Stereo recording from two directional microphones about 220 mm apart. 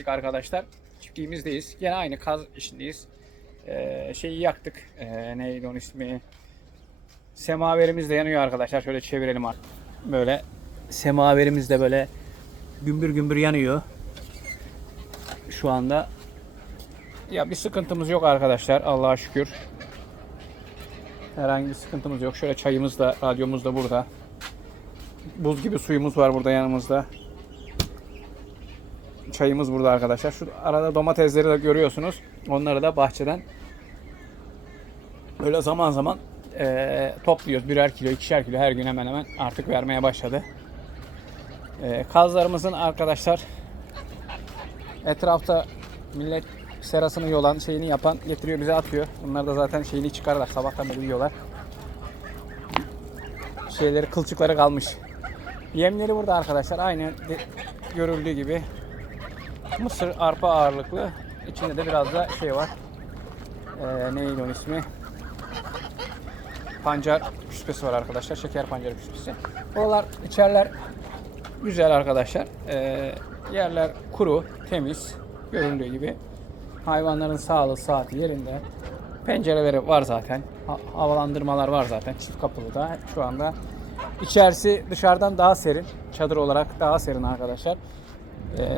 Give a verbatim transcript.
Arkadaşlar çiftliğimizdeyiz. Yine aynı kaz işindeyiz. Ee, şeyi yaktık. Ee, neydi onun ismi? Semaverimiz de yanıyor arkadaşlar. Şöyle çevirelim artık. Böyle semaverimiz de böyle gümbür gümbür yanıyor. Şu anda ya bir sıkıntımız yok arkadaşlar. Allah'a şükür. Herhangi bir sıkıntımız yok. Şöyle çayımız da, radyomuz da burada. Buz gibi suyumuz var burada yanımızda. Çayımız burada arkadaşlar. Şu arada domatesleri de görüyorsunuz. Onları da bahçeden böyle zaman zaman e, topluyoruz. Birer kilo, ikişer kilo her gün hemen hemen artık vermeye başladı. E, kazlarımızın arkadaşlar etrafta millet serasını yolan, şeyini yapan getiriyor bize atıyor. Bunlar da zaten şeyini çıkarlar. Sabahtan beri yiyorlar. Şeyleri, kılçıkları kalmış. Yemleri burada arkadaşlar. Aynı görüldüğü gibi. Mısır, arpa ağırlıklı. İçinde de biraz da şey var. Ee, neydi onun ismi? Pancar küspesi var arkadaşlar. Şeker pancarı küspesi. Oralar, içerler güzel arkadaşlar. Ee, yerler kuru, temiz. Göründüğü gibi. Hayvanların sağlığı, saati yerinde. Pencereleri var zaten. Ha havalandırmalar var zaten. Çift kapılı da. Şu anda içerisi dışarıdan daha serin. Çadır olarak daha serin arkadaşlar. Ee,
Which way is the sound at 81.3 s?
5° right (ahead or behind).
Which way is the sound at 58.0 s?
Centre (ahead or behind).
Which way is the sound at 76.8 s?
15° left (ahead or behind).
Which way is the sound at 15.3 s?
10° right (ahead or behind).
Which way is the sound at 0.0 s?
5° right (ahead or behind).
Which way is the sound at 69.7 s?
15° left (ahead or behind).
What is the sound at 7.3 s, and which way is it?
Speech, 10° right (ahead or behind).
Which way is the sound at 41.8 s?
15° right (ahead or behind).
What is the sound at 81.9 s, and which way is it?
Speech, 10° left (ahead or behind).